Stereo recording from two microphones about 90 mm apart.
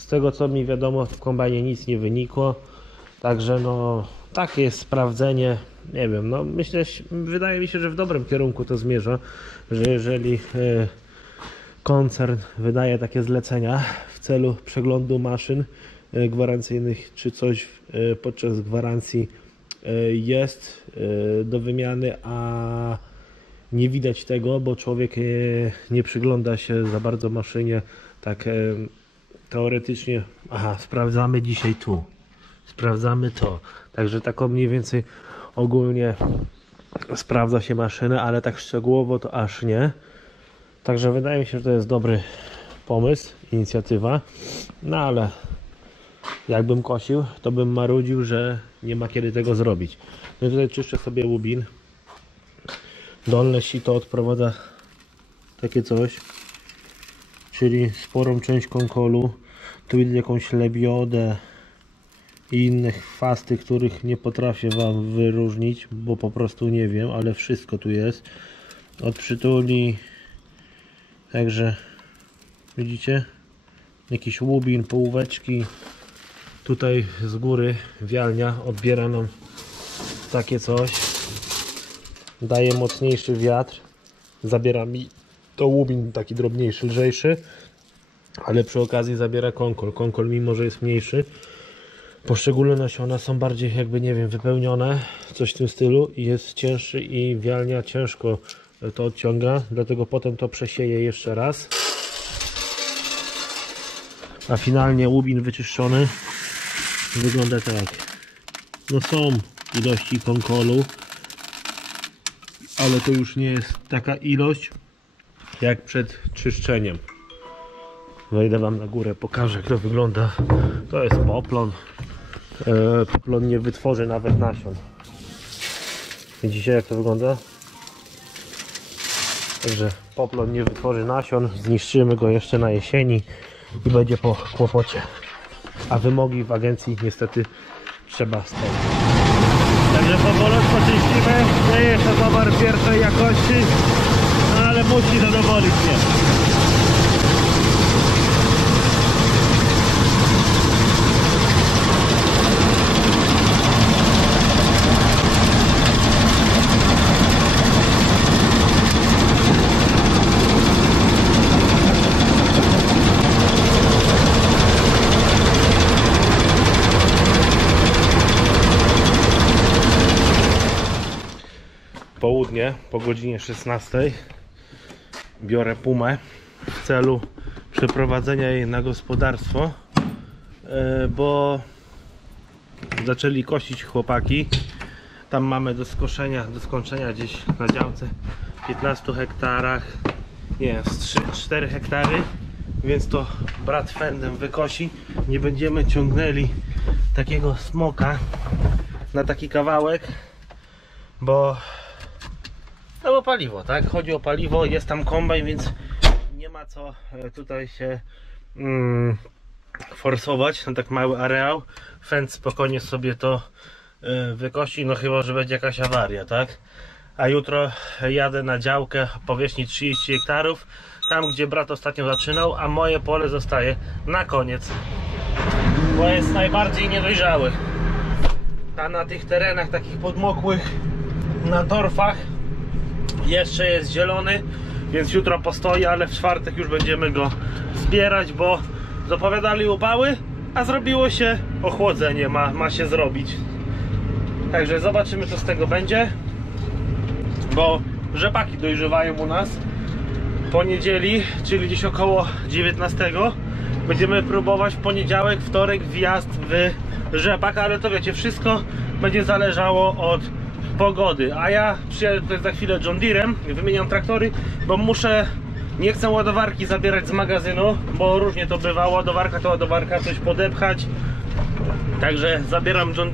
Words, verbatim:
Z tego co mi wiadomo, w kombajnie nic nie wynikło. Także no takie jest sprawdzenie. Nie wiem, no myślę, wydaje mi się, że w dobrym kierunku to zmierza, że jeżeli y, koncern wydaje takie zlecenia w celu przeglądu maszyn y, gwarancyjnych, czy coś y, podczas gwarancji y, jest y, do wymiany, a nie widać tego, bo człowiek y, nie przygląda się za bardzo maszynie, tak y, teoretycznie, aha, sprawdzamy dzisiaj tu, sprawdzamy to, także taką mniej więcej ogólnie sprawdza się maszynę, ale tak szczegółowo to aż nie. Także wydaje mi się, że to jest dobry pomysł, inicjatywa. No ale jakbym kosił, to bym marudził, że nie ma kiedy tego zrobić. No i tutaj czyszczę sobie łubin. Dolne sito odprowadza takie coś, czyli sporą część konkolu. Tu widzę jakąś lebiodę i inne chwasty, których nie potrafię wam wyróżnić, bo po prostu nie wiem, ale wszystko tu jest od przytuli. Także widzicie, jakiś łubin, połóweczki. Tutaj z góry wialnia odbiera nam takie coś, daje mocniejszy wiatr, zabiera mi to łubin taki drobniejszy, lżejszy, ale przy okazji zabiera konkol. Konkol, mimo że jest mniejszy, poszczególne nasiona są bardziej jakby, nie wiem, wypełnione, coś w tym stylu, i jest cięższy i wialnia ciężko to odciąga, dlatego potem to przesieje jeszcze raz. A finalnie łubin wyczyszczony wygląda tak. No są ilości konkolu, ale to już nie jest taka ilość jak przed czyszczeniem. Wejdę wam na górę, pokażę, jak to wygląda. To jest poplon. E, poplon nie wytworzy nawet nasion. Widzicie, jak to wygląda? Także poplon nie wytworzy nasion. Zniszczymy go jeszcze na jesieni i będzie po kłopocie. A wymogi w agencji niestety trzeba spełnić. Także powolutku czyścimy. Nie jest to towar pierwszej jakości, ale musi zadowolić mnie. Południe, po godzinie szesnastej, biorę Pumę w celu przeprowadzenia jej na gospodarstwo, bo zaczęli kosić chłopaki. Tam mamy do skoszenia, do skończenia gdzieś na działce piętnastu hektarach, nie, z trzy cztery hektary, więc to brat fendem wykosi. Nie będziemy ciągnęli takiego smoka na taki kawałek, bo no bo paliwo, tak? Chodzi o paliwo, jest tam kombajn, więc nie ma co tutaj się mm, forsować na tak mały areał. Fend spokojnie sobie to y, wykosi, no chyba że będzie jakaś awaria, tak? A jutro jadę na działkę o powierzchni trzydzieści hektarów, tam gdzie brat ostatnio zaczynał, a moje pole zostaje na koniec, bo jest najbardziej niedojrzały. A na tych terenach takich podmokłych, na torfach, jeszcze jest zielony, więc jutro postoi, ale w czwartek już będziemy go zbierać, bo zapowiadali upały, a zrobiło się ochłodzenie, ma, ma się zrobić. Także zobaczymy, co z tego będzie, bo rzepaki dojrzewają u nas. Po niedzieli, czyli gdzieś około dziewiętnastego, będziemy próbować w poniedziałek, wtorek wjazd w rzepak, ale to wiecie, wszystko będzie zależało od pogody. A ja przyjadę tutaj za chwilę John Deerem, wymieniam traktory, bo muszę, nie chcę ładowarki zabierać z magazynu, bo różnie to bywa, ładowarka to ładowarka, coś podepchać. Także zabieram John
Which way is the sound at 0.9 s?
15° left (ahead or behind).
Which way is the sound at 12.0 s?
25° right (ahead or behind).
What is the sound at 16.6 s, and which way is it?
A man's voice, 25° right (ahead or behind).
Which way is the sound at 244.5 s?
15° right (ahead or behind).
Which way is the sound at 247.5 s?
10° right (ahead or behind).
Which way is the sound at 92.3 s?
25° right (ahead or behind).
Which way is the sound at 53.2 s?
10° right (ahead or behind).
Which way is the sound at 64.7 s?
10° right (ahead or behind).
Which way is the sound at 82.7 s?
5° right (ahead or behind).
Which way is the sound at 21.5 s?
75° left (ahead or behind).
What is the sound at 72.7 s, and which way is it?
Speech, 20° right (ahead or behind).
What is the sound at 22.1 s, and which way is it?
Mantra, 60° left (ahead or behind).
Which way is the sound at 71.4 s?
35° right (ahead or behind).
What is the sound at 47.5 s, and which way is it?
Speech, 15° right (ahead or behind).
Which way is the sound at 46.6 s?
Centre (ahead or behind).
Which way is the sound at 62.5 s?
25° right (ahead or behind).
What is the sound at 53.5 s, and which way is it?
Speech, 20° right (ahead or behind).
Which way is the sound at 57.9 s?
15° right (ahead or behind).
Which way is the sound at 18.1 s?
70° left (ahead or behind).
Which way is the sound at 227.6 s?
10° right (ahead or behind).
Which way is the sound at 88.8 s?
15° right (ahead or behind).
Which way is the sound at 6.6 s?
70° left (ahead or behind).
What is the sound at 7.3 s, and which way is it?
A man's voice, 30° right (ahead or behind).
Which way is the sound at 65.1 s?
25° right (ahead or behind).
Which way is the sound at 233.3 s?
10° right (ahead or behind).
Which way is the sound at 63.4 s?
35° right (ahead or behind).